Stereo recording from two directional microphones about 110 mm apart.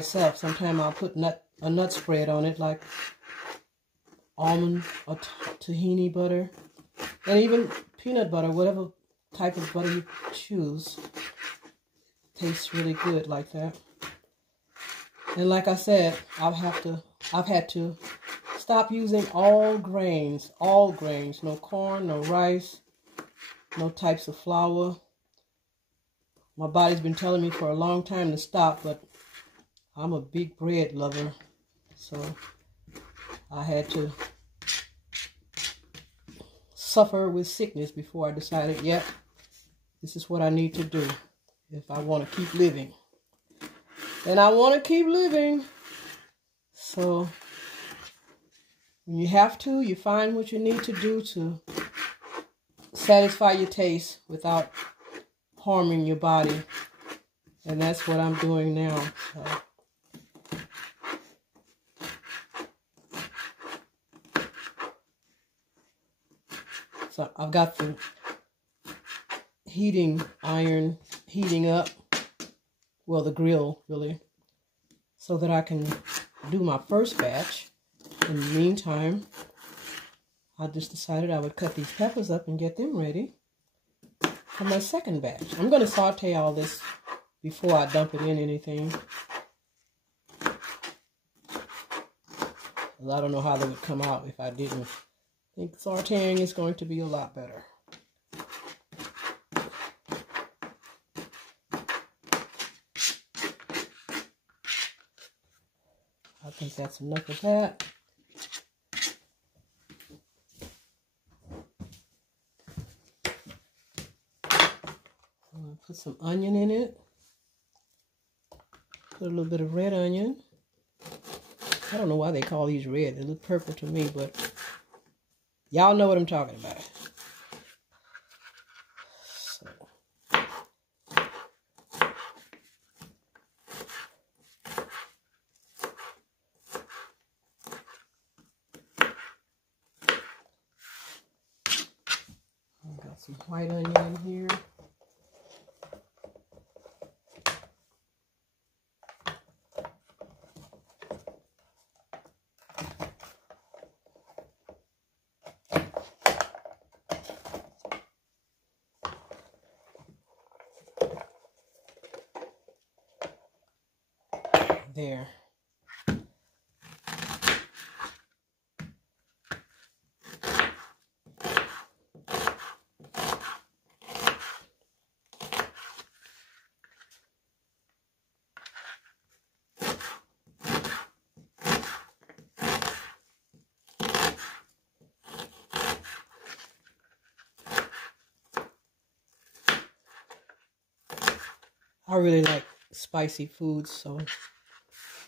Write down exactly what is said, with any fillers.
myself. Sometimes I'll put nut a nut spread on it, like almond or tahini butter, and even peanut butter, whatever type of butter you choose. Tastes really good like that. And like I said, I'll have to, I've had to stop using all grains, all grains, no corn, no rice, no types of flour. My body's been telling me for a long time to stop, but I'm a big bread lover, so I had to suffer with sickness before I decided, yep, this is what I need to do if I want to keep living. And I want to keep living. So when you have to, you find what you need to do to satisfy your taste without harming your body. And that's what I'm doing now. So. So I've got the heating iron heating up, well, the grill really, so that I can do my first batch. In the meantime, I just decided I would cut these peppers up and get them ready for my second batch. I'm going to saute all this before I dump it in anything. I don't know how they would come out if I didn't. I think sauteing is going to be a lot better. I think that's enough of that. I'm going to put some onion in it. Put a little bit of red onion. I don't know why they call these red. They look purple to me, but y'all know what I'm talking about. So. I got some white onion in here. There. I really like spicy foods, so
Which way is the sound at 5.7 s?
60° right (ahead or behind).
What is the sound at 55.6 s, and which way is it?
Speech, 50° right (ahead or behind).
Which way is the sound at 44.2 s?
75° right (ahead or behind).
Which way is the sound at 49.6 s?
50° right (ahead or behind).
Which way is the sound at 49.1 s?
60° right (ahead or behind).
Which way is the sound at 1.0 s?
65° right (ahead or behind).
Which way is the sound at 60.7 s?
30° right (ahead or behind).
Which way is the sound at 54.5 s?
15° right (ahead or behind).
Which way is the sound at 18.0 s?
30° right (ahead or behind).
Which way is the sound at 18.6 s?
65° right (ahead or behind).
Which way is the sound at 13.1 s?
65° right (ahead or behind).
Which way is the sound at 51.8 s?
25° right (ahead or behind).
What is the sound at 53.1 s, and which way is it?
Speech, 55° right (ahead or behind).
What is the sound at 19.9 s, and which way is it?
Speech, 70° right (ahead or behind).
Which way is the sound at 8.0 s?
60° right (ahead or behind).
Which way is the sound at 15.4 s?
70° right (ahead or behind).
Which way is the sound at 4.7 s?
25° right (ahead or behind).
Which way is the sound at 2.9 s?
25° right (ahead or behind).